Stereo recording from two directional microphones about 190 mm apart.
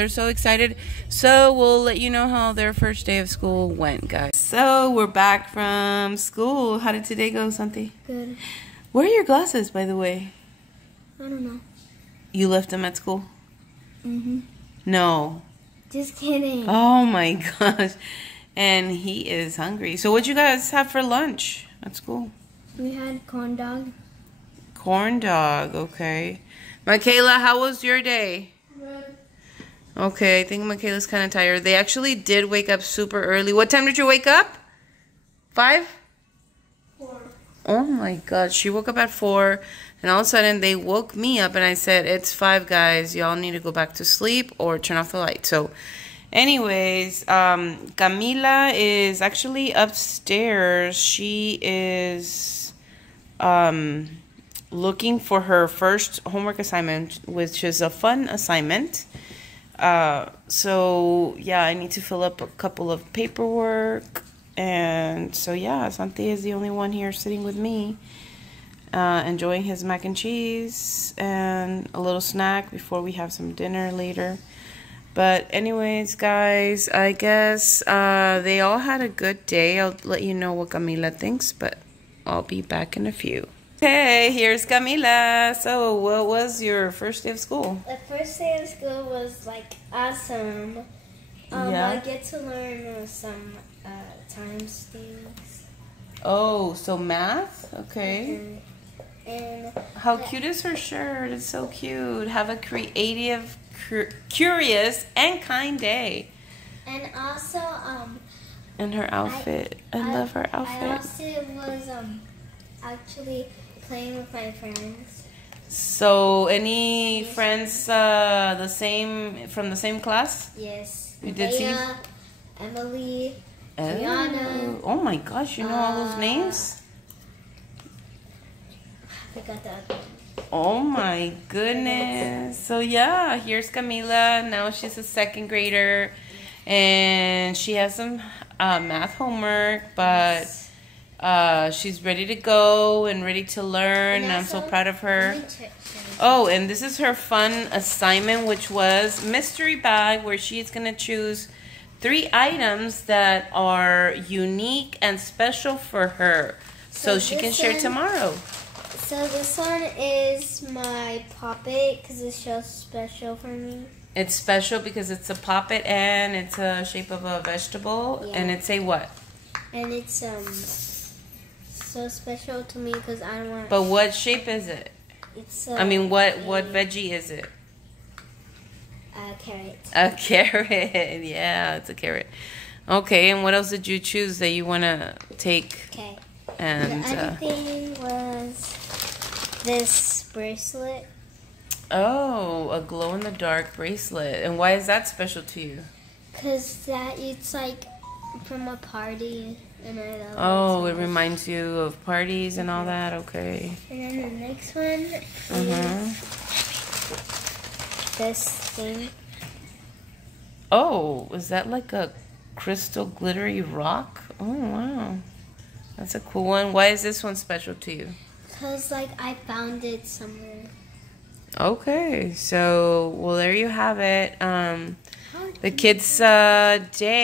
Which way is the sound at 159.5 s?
25° right (ahead or behind).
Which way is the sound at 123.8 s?
10° left (ahead or behind).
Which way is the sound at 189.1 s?
5° right (ahead or behind).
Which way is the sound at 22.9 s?
5° right (ahead or behind).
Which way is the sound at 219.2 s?
5° right (ahead or behind).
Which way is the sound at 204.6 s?
65° right (ahead or behind).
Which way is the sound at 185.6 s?
Centre (ahead or behind).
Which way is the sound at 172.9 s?
5° right (ahead or behind).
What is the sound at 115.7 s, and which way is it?
A woman's voice, 10° left (ahead or behind).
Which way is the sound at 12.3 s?
5° left (ahead or behind).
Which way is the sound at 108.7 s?
5° left (ahead or behind).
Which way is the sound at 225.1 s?
65° right (ahead or behind).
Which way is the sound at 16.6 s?
Centre (ahead or behind).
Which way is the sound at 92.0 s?
30° right (ahead or behind).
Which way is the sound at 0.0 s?
50° right (ahead or behind).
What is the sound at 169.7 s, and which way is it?
Speech, 30° right (ahead or behind).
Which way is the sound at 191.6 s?
5° left (ahead or behind).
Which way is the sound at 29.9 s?
Centre (ahead or behind).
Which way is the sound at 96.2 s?
20° left (ahead or behind).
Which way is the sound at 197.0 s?
Centre (ahead or behind).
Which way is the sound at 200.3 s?
10° left (ahead or behind).